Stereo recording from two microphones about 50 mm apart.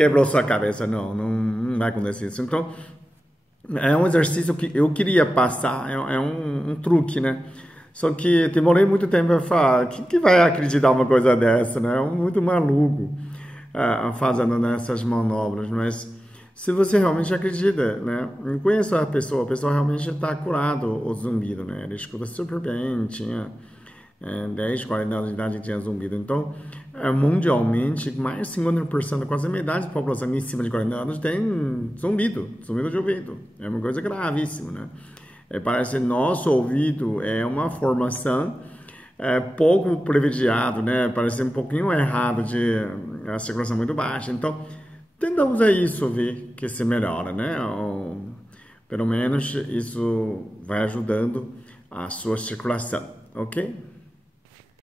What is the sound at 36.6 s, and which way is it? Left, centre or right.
Speech, left.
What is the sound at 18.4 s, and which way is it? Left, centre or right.
Speech, left.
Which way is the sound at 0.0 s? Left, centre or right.
Left.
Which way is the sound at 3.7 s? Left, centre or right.
Left.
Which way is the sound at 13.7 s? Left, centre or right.
Centre.